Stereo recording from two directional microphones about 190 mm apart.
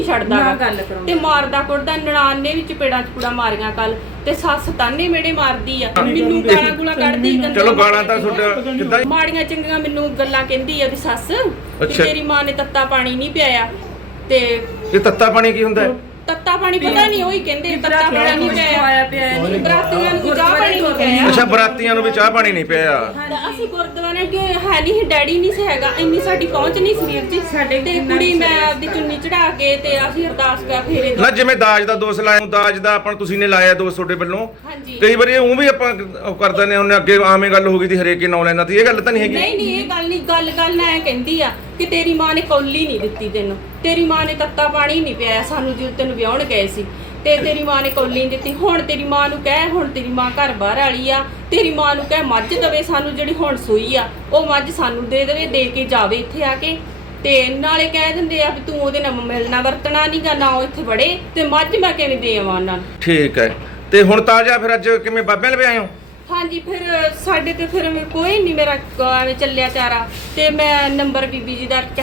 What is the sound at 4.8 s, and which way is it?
A woman's voice, 50° right (ahead or behind).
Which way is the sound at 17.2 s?
60° right (ahead or behind).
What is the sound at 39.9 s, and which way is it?
A woman's voice, 50° right (ahead or behind).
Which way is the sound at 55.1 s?
55° right (ahead or behind).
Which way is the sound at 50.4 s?
55° right (ahead or behind).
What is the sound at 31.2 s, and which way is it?
A man's voice, 5° left (ahead or behind).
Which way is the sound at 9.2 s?
70° right (ahead or behind).